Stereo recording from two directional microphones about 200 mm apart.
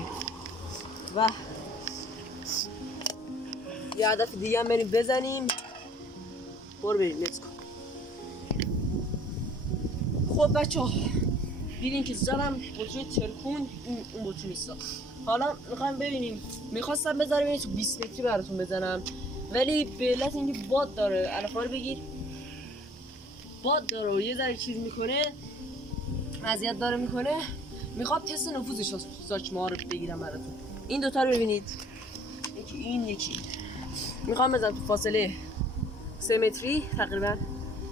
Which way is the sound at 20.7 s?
10° left (ahead or behind).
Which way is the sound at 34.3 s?
15° left (ahead or behind).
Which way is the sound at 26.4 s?
5° left (ahead or behind).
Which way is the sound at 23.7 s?
65° left (ahead or behind).